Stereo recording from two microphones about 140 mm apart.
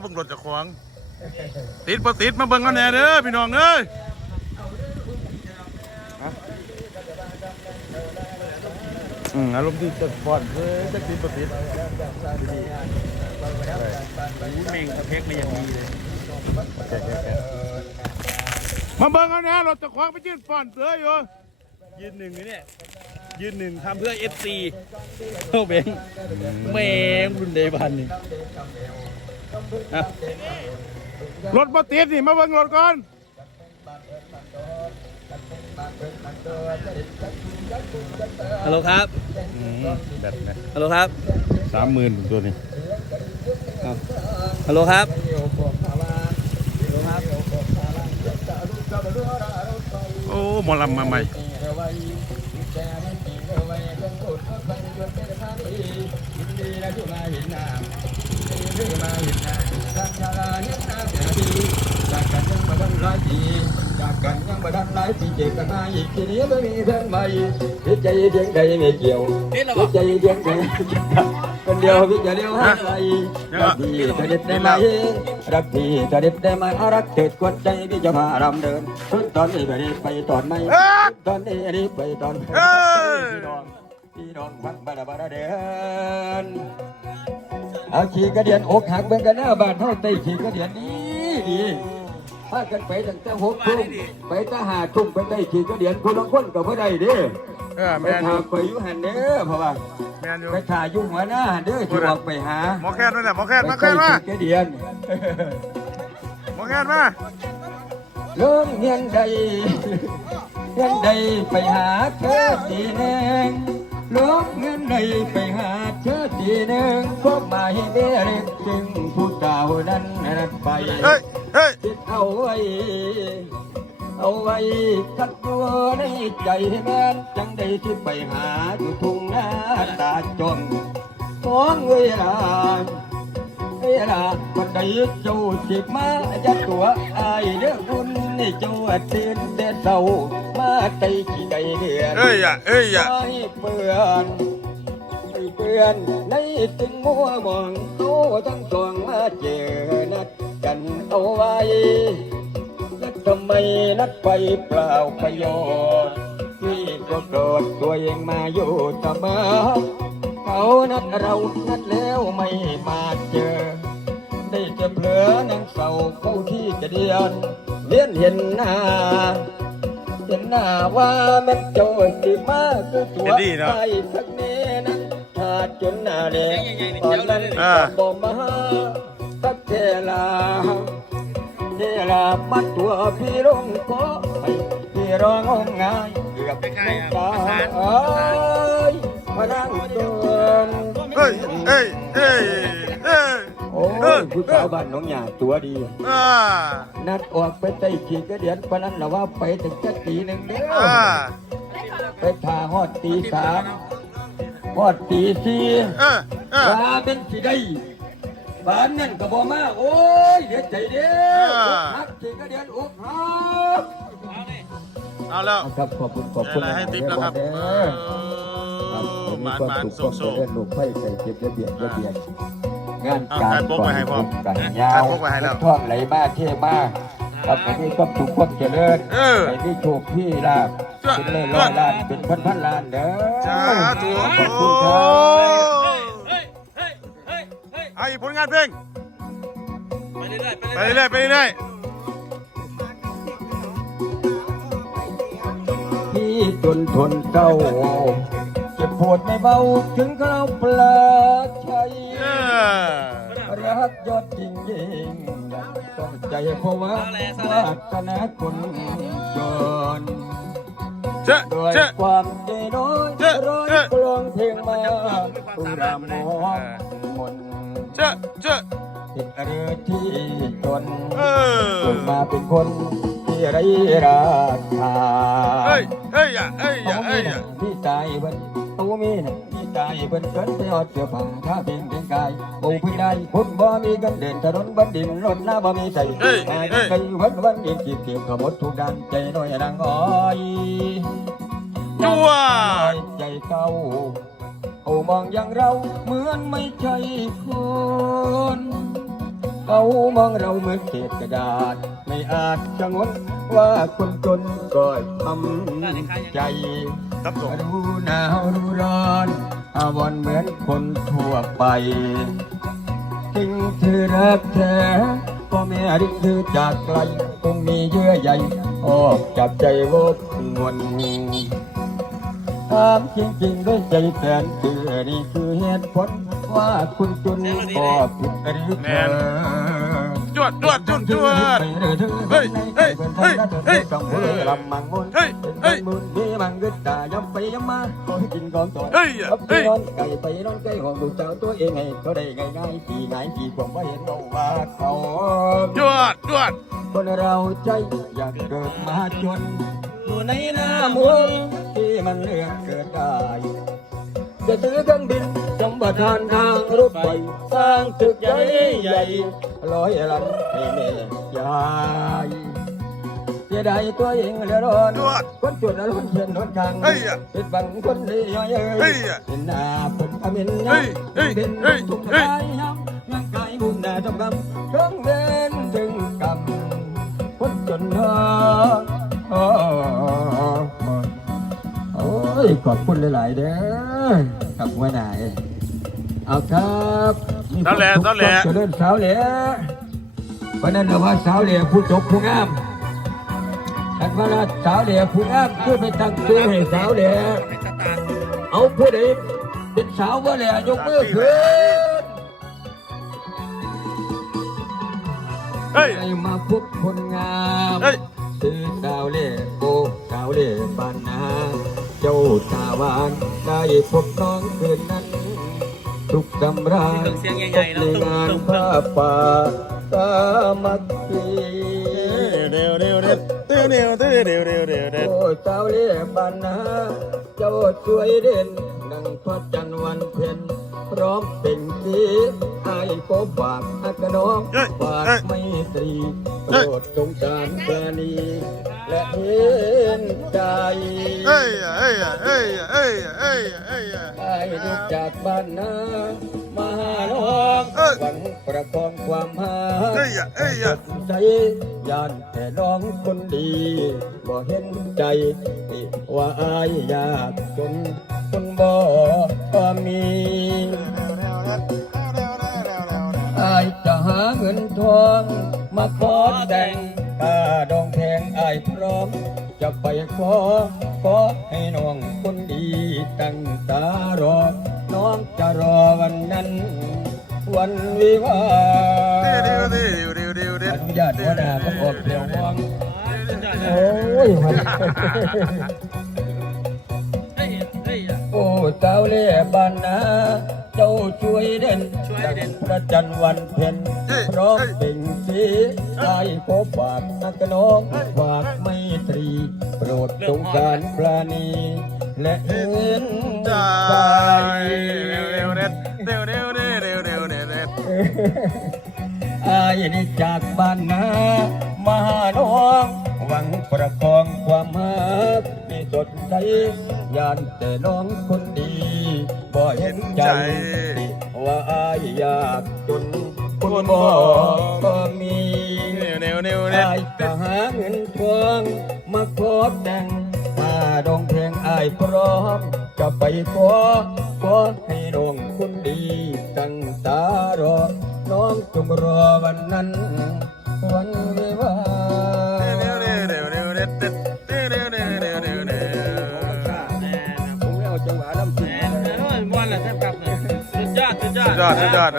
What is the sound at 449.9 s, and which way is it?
Speech, 25° right (ahead or behind).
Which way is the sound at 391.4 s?
Centre (ahead or behind).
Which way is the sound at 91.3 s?
20° right (ahead or behind).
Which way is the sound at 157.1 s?
20° left (ahead or behind).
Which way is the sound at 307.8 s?
Centre (ahead or behind).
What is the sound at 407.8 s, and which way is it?
Speech, 10° right (ahead or behind).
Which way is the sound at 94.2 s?
Centre (ahead or behind).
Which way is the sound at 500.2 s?
90° right.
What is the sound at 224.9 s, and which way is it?
Speech, 25° right (ahead or behind).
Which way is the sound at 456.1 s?
25° left (ahead or behind).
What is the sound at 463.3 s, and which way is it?
Music, 35° left (ahead or behind).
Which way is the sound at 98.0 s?
Centre (ahead or behind).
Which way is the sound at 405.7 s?
10° right (ahead or behind).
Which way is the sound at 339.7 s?
25° left (ahead or behind).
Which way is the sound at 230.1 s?
Centre (ahead or behind).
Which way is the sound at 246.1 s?
20° left (ahead or behind).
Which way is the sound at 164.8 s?
25° left (ahead or behind).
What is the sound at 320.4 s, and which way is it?
Music, centre (ahead or behind).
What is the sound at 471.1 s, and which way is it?
Music, centre (ahead or behind).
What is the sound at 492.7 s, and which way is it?
Music, 15° left (ahead or behind).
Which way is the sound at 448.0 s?
Centre (ahead or behind).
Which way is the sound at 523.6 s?
15° left (ahead or behind).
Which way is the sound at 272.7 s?
30° left (ahead or behind).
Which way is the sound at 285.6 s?
30° left (ahead or behind).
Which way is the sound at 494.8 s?
15° left (ahead or behind).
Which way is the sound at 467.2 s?
10° left (ahead or behind).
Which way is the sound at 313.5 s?
5° left (ahead or behind).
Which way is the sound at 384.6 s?
Centre (ahead or behind).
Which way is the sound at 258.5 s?
35° left (ahead or behind).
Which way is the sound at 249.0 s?
Centre (ahead or behind).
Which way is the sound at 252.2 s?
10° right (ahead or behind).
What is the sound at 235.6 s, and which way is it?
Music, 30° right (ahead or behind).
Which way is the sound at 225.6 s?
Centre (ahead or behind).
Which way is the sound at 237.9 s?
20° right (ahead or behind).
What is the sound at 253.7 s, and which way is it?
Music, 20° left (ahead or behind).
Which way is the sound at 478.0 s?
Centre (ahead or behind).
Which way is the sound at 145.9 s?
35° left (ahead or behind).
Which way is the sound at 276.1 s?
10° right (ahead or behind).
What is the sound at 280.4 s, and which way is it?
Music, 20° left (ahead or behind).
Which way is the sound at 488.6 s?
20° left (ahead or behind).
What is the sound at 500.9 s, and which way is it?
Music, 20° left (ahead or behind).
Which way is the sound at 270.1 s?
35° left (ahead or behind).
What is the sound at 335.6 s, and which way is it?
Music, centre (ahead or behind).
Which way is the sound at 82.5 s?
20° right (ahead or behind).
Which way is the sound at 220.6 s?
30° left (ahead or behind).